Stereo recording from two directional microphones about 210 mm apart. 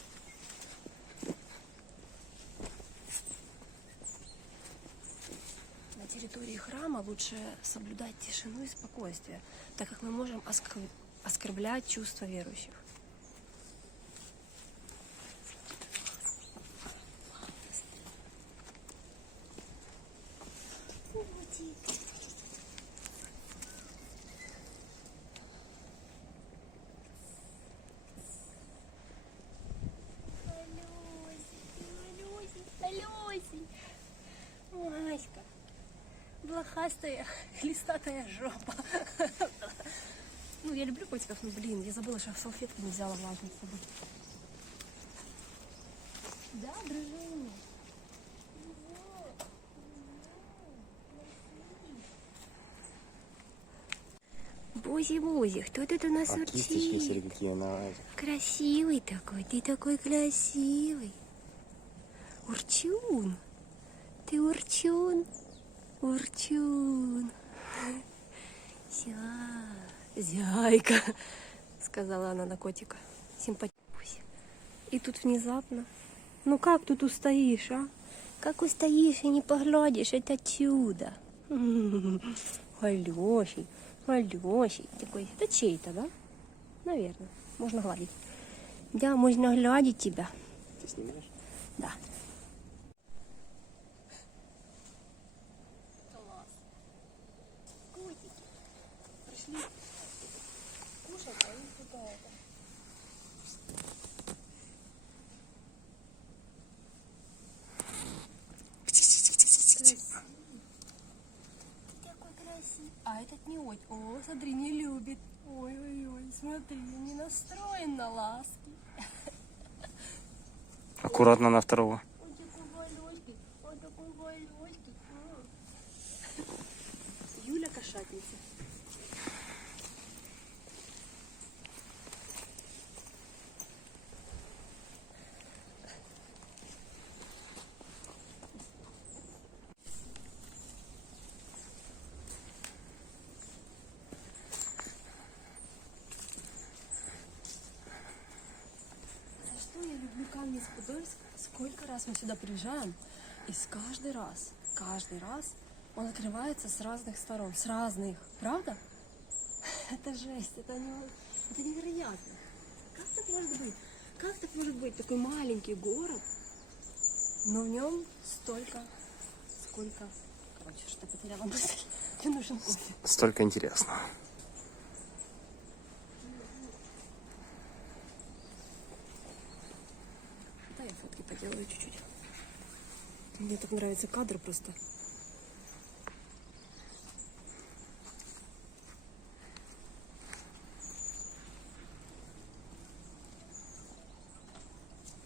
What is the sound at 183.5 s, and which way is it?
Speech, 55° right (ahead or behind).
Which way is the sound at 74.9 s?
5° right (ahead or behind).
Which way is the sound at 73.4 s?
Centre (ahead or behind).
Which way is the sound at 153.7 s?
Centre (ahead or behind).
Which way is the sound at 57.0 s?
25° left (ahead or behind).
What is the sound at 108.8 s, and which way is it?
Writing, 15° left (ahead or behind).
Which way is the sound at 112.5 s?
10° left (ahead or behind).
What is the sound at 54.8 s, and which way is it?
Speech, 5° left (ahead or behind).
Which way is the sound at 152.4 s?
10° left (ahead or behind).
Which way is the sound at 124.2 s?
15° left (ahead or behind).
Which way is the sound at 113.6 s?
10° left (ahead or behind).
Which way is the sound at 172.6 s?
15° left (ahead or behind).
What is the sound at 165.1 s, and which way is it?
Speech, 40° left (ahead or behind).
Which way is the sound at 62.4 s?
Centre (ahead or behind).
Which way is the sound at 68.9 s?
Centre (ahead or behind).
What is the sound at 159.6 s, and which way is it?
Speech, centre (ahead or behind).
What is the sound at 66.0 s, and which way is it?
Speech, centre (ahead or behind).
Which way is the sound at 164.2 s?
55° left (ahead or behind).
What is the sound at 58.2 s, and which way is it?
Speech, centre (ahead or behind).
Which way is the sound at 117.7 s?
10° left (ahead or behind).